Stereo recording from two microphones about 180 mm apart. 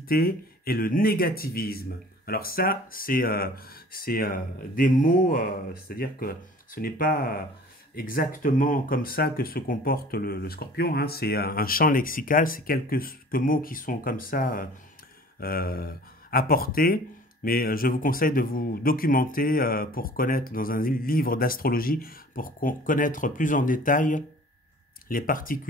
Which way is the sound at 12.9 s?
55° left (ahead or behind).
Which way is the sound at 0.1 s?
55° left (ahead or behind).